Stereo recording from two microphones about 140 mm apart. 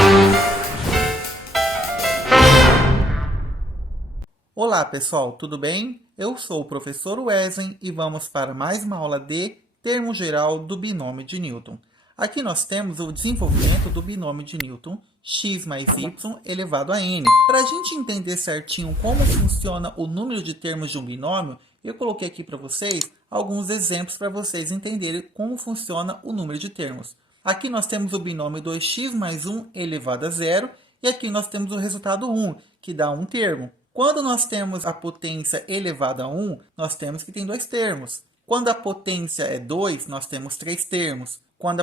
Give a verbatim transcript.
Olá pessoal, tudo bem? Eu sou o professor Wesley e vamos para mais uma aula de termo geral do binômio de Newton. Aqui nós temos o desenvolvimento do binômio de Newton, x mais y elevado a n. Para a gente entender certinho como funciona o número de termos de um binômio, eu coloquei aqui para vocês alguns exemplos para vocês entenderem como funciona o número de termos. Aqui nós temos o binômio dois x mais um elevado a zero e aqui nós temos o resultado um, que dá um termo. Quando nós temos a potência elevada a um, nós temos que tem dois termos. Quando a potência é dois, nós temos três termos. Quando a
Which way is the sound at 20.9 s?
40° right (ahead or behind).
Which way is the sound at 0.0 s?
Centre (ahead or behind).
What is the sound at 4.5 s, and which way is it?
Speech, 35° right (ahead or behind).